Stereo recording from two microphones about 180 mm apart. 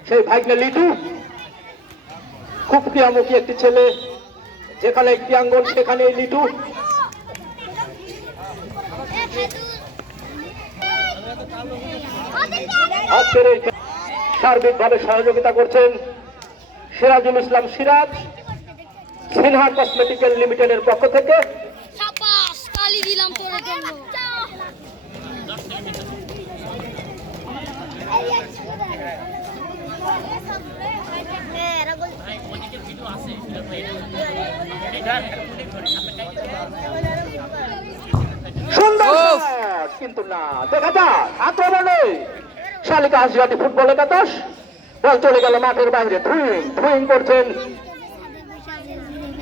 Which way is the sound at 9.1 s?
40° right (ahead or behind).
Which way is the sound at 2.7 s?
15° right (ahead or behind).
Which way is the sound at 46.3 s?
10° left (ahead or behind).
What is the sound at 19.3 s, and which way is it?
A man's voice, 15° right (ahead or behind).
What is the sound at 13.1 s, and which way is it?
A man's voice, 15° right (ahead or behind).